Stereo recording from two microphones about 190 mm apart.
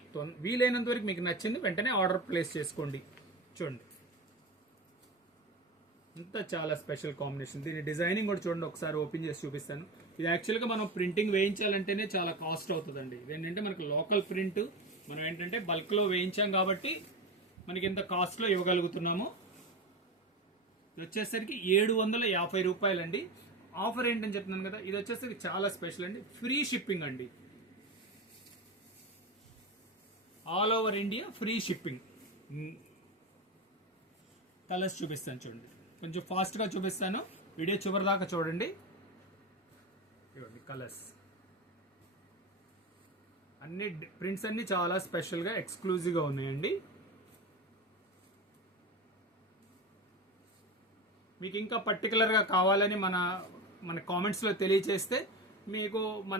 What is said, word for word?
వీలైనంత వరకు మీకు నచ్చింది వెంటనే ఆర్డర్ ప్లేస్ చేసుకోండి. చూడండి ఇంత చాలా స్పెషల్ కాంబినేషన్. దీని డిజైనింగ్ కూడా చూడండి, ఒకసారి ఓపెన్ చేసి చూపిస్తాను. ఇది యాక్చువల్గా మనం ప్రింటింగ్ వేయించాలంటేనే చాలా కాస్ట్ అవుతుందండి. ఇదేంటంటే మనకి లోకల్ ప్రింట్ మనం ఏంటంటే బల్క్లో వేయించాం కాబట్టి మనకి ఇంత కాస్ట్లో ఇవ్వగలుగుతున్నాము. ఇది వచ్చేసరికి ఏడు వందల యాభై రూపాయలండి. ఆఫర్ ఏంటని చెప్తున్నాను కదా, ఇది వచ్చేసరికి చాలా స్పెషల్ అండి. ఫ్రీ షిప్పింగ్ అండి, all over India free shipping. Colours చూపిస్తాను చూడండి, కొంచెం ఫాస్ట్గా చూపిస్తాను, వీడియో చివరి దాకా చూడండి. కలర్స్ అన్ని ప్రింట్స్ అన్ని చాలా స్పెషల్గా ఎక్స్క్లూజివ్గా ఉన్నాయండి. మీకు ఇంకా పర్టికులర్గా కావాలని మన మన కామెంట్స్లో తెలియచేస్తే మీకు మన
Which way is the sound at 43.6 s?
20° left (ahead or behind).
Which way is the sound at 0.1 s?
20° left (ahead or behind).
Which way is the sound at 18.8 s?
45° left (ahead or behind).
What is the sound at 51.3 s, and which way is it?
Speech, 20° left (ahead or behind).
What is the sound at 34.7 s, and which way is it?
Speech, 40° left (ahead or behind).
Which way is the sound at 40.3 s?
20° left (ahead or behind).